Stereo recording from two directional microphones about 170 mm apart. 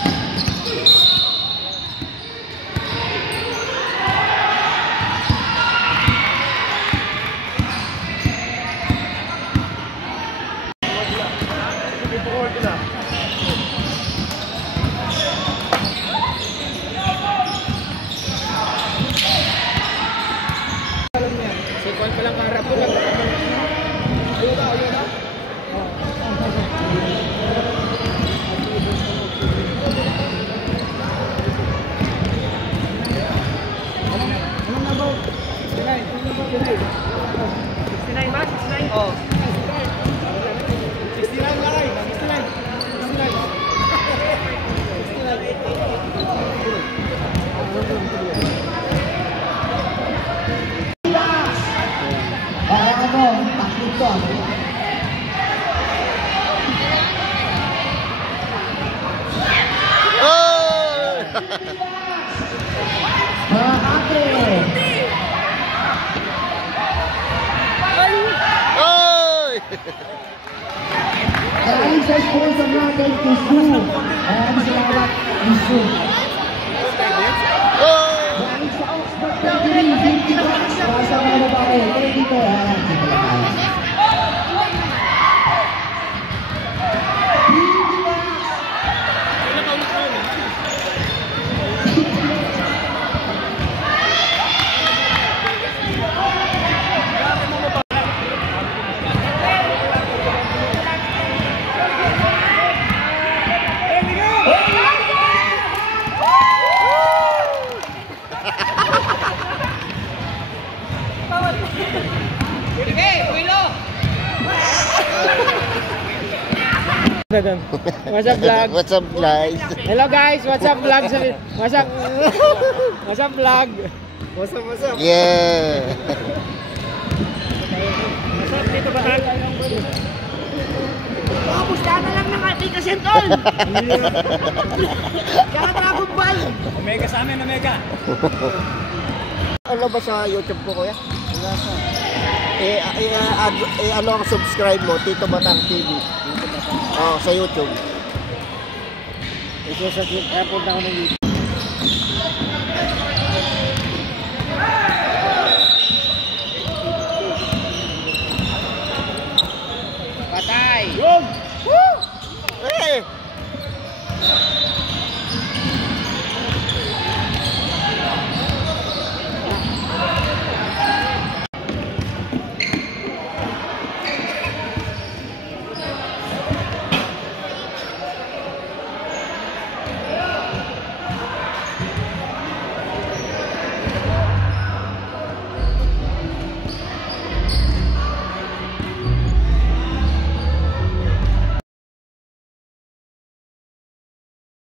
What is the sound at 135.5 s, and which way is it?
Speech, 40° left (ahead or behind).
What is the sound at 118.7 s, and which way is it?
Speech, 5° right (ahead or behind).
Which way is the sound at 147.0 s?
25° left (ahead or behind).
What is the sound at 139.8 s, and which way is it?
Speech, 20° left (ahead or behind).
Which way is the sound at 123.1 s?
40° right (ahead or behind).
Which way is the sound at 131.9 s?
10° right (ahead or behind).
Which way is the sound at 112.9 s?
70° left (ahead or behind).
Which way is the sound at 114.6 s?
15° left (ahead or behind).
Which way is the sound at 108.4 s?
5° left (ahead or behind).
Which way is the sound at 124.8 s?
Centre (ahead or behind).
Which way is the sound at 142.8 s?
15° left (ahead or behind).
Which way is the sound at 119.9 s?
50° right (ahead or behind).